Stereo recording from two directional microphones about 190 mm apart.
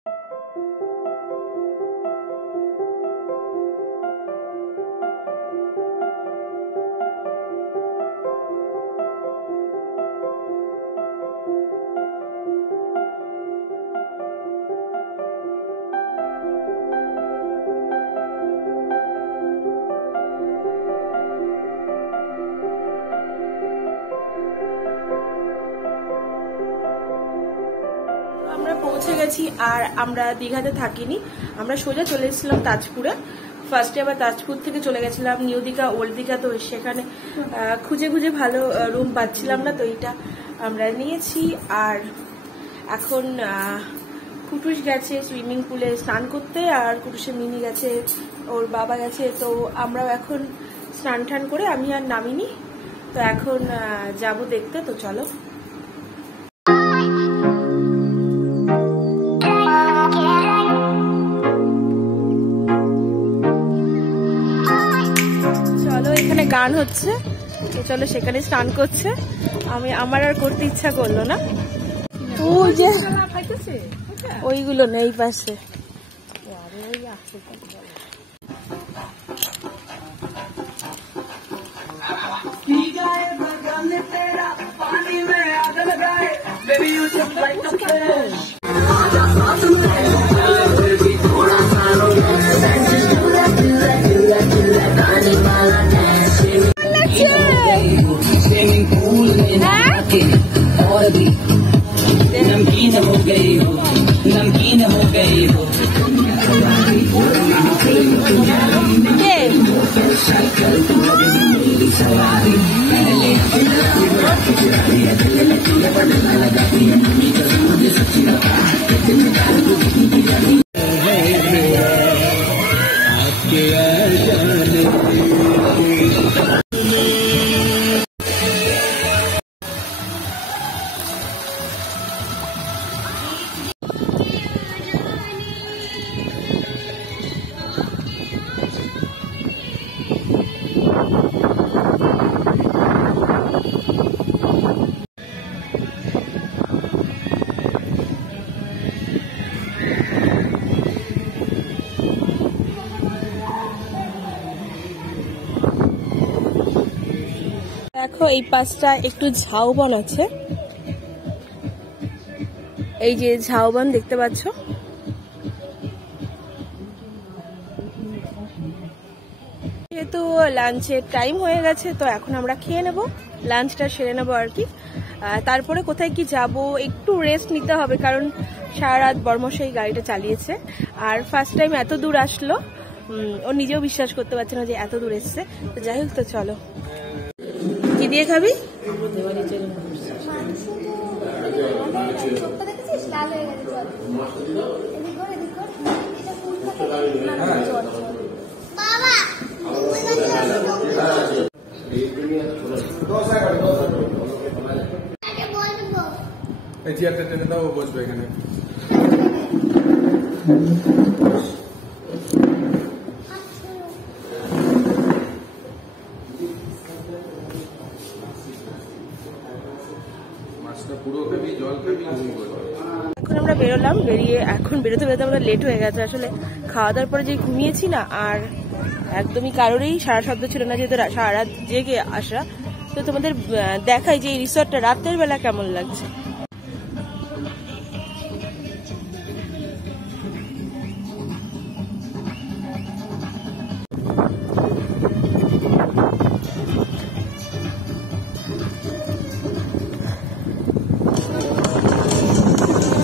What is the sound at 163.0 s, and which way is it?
A woman's voice, centre (ahead or behind).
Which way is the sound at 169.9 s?
5° left (ahead or behind).